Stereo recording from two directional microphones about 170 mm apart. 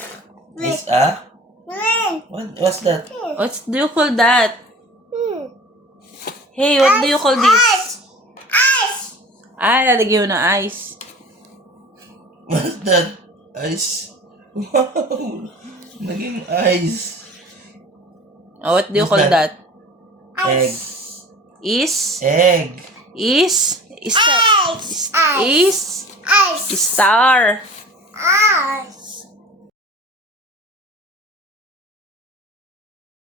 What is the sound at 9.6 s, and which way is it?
A woman's voice, 10° right (ahead or behind).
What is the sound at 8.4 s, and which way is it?
Babbling, 10° left (ahead or behind).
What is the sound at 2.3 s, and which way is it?
Speech, 35° right (ahead or behind).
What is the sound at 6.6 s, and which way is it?
Speech, 5° left (ahead or behind).